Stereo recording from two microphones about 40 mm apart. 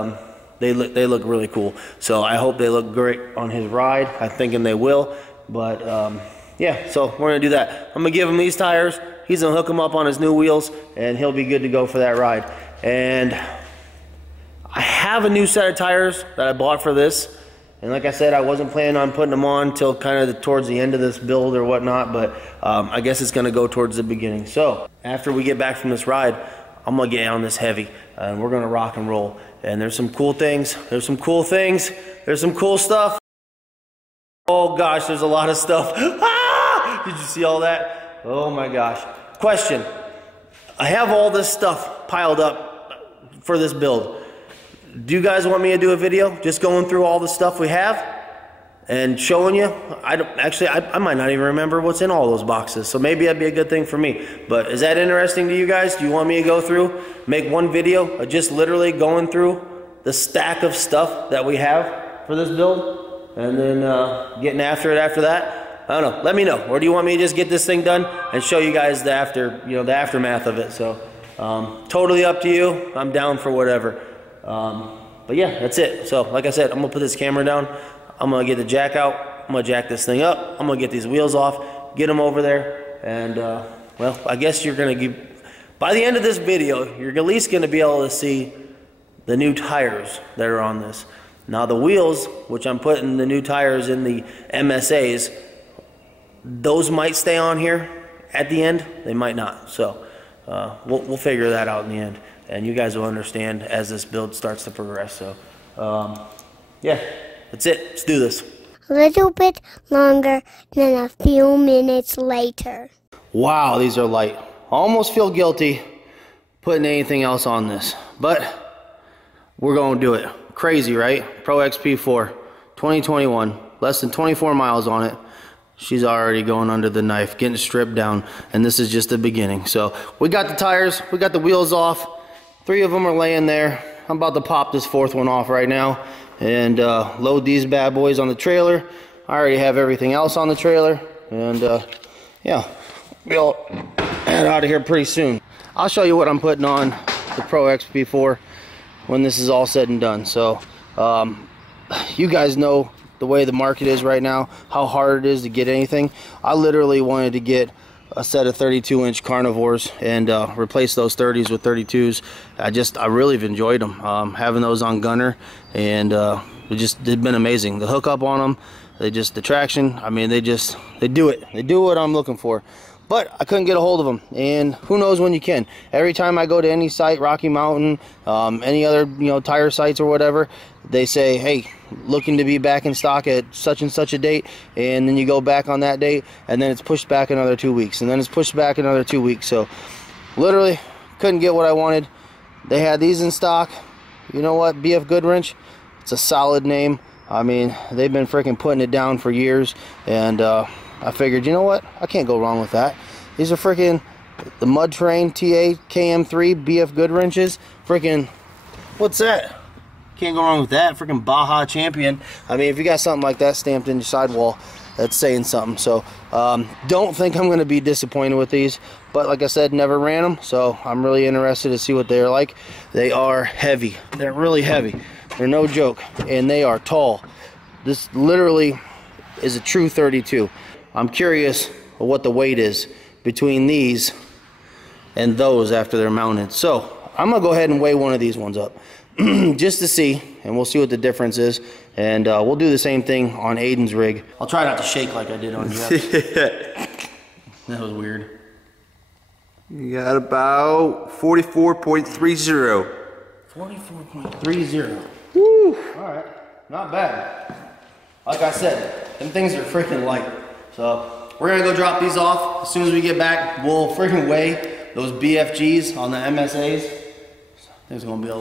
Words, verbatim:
Um, they look they look really cool. So I hope they look great on his ride. I'm thinking they will. But um, yeah, so we're gonna do that. I'm gonna give him these tires. He's gonna hook them up on his new wheels, and he'll be good to go for that ride. And I have a new set of tires that I bought for this. And like I said, I wasn't planning on putting them on till kind of the, towards the end of this build or whatnot, but um, I guess it's gonna go towards the beginning. So after we get back from this ride, I'm gonna get on this heavy and we're gonna rock and roll. And there's some cool things, there's some cool things, there's some cool stuff. Oh gosh, there's a lot of stuff. Ah! Did you see all that? Oh my gosh. Question, I have all this stuff piled up for this build. Do you guys want me to do a video just going through all the stuff we have and showing you? I don't, actually, I, I might not even remember what's in all those boxes, so maybe that'd be a good thing for me. But is that interesting to you guys? Do you want me to go through, make one video of just literally going through the stack of stuff that we have for this build and then uh, getting after it after that? I don't know. Let me know. Or do you want me to just get this thing done and show you guys the after, you know, the aftermath of it? So um, totally up to you. I'm down for whatever. Um, but yeah, that's it. So like I said, I'm gonna put this camera down. I'm gonna get the jack out. I'm gonna jack this thing up. I'm gonna get these wheels off, get them over there, and uh, well, I guess you're gonna give. By the end of this video, you're at least gonna be able to see the new tires that are on this. Now the wheels, which I'm putting the new tires in the M S As, those might stay on here at the end. They might not. So uh, we'll, we'll figure that out in the end. And you guys will understand as this build starts to progress. So, um, yeah, that's it. Let's do this. A little bit longer than a few minutes later. Wow, these are light. I almost feel guilty putting anything else on this, but we're going to do it. Crazy, right? Pro X P four, twenty twenty-one, less than twenty-four miles on it. She's already going under the knife, getting stripped down, and this is just the beginning. So we got the tires, we got the wheels off. Three of them are laying there. I'm about to pop this fourth one off right now and uh, load these bad boys on the trailer. I already have everything else on the trailer, and uh, yeah, we'll head out of here pretty soon. I'll show you what I'm putting on the Pro X P four when this is all said and done. So um, you guys know the way the market is right now, how hard it is to get anything. I literally wanted to get a set of thirty-two inch carnivores and uh, replace those thirties with thirty-twos. I just I really have enjoyed them, um, having those on Gunner, and uh, it just it's been amazing. The hookup on them, they just the traction. I mean, they just they do it. They do what I'm looking for. But I couldn't get a hold of them, and who knows when you can. Every time I go to any site, Rocky Mountain, um, any other you know tire sites or whatever, they say, hey, looking to be back in stock at such and such a date, and then you go back on that date, and then it's pushed back another two weeks, and then it's pushed back another two weeks. So literally couldn't get what I wanted. They had these in stock. You know what, B F Goodwrench, it's a solid name. I mean, they've been freaking putting it down for years, and uh, I figured, you know what, I can't go wrong with that. These are freaking the Mud Train T A K M three B F Goodwrenches. Freaking, what's that? Can't go wrong with that. Freaking Baja Champion. I mean, if you got something like that stamped in your sidewall, that's saying something. So um, don't think I'm going to be disappointed with these, but like I said, never ran them, so I'm really interested to see what they are like. They are heavy. They're really heavy. They're no joke, and they are tall. This literally is a true thirty-two. I'm curious what the weight is between these and those after they're mounted. So I'm gonna go ahead and weigh one of these ones up just to see, and we'll see what the difference is, and uh, we'll do the same thing on Aiden's rig. I'll try not to shake like I did on Jeff. That was weird. You got about forty-four point three zero. forty-four point three zero. Woo! Alright, not bad. Like I said, them things are freaking light. So we're gonna go drop these off. As soon as we get back, we'll freaking weigh those B F Gs on the M S As. I think it's gonna be a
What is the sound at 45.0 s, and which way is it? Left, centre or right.
A man's voice, centre.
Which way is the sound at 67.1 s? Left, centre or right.
Centre.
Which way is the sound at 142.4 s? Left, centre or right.
Centre.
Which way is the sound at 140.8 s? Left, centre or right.
Right.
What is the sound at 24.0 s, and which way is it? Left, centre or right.
A man's voice, centre.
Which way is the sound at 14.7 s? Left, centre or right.
Centre.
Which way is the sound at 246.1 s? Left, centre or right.
Centre.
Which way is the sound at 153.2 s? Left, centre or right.
Centre.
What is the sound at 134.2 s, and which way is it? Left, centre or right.
Speech, centre.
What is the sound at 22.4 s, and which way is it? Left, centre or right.
Speech, centre.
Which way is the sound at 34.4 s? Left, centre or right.
Centre.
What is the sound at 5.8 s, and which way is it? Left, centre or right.
A man's voice, centre.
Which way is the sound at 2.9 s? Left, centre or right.
Centre.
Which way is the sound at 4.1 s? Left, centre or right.
Centre.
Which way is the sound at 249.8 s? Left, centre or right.
Centre.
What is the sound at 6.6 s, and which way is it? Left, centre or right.
A man's voice, centre.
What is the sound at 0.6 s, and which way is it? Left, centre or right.
A man's voice, centre.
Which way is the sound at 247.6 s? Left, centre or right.
Centre.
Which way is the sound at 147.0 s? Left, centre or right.
Right.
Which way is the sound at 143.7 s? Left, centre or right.
Right.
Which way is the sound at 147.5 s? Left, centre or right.
Right.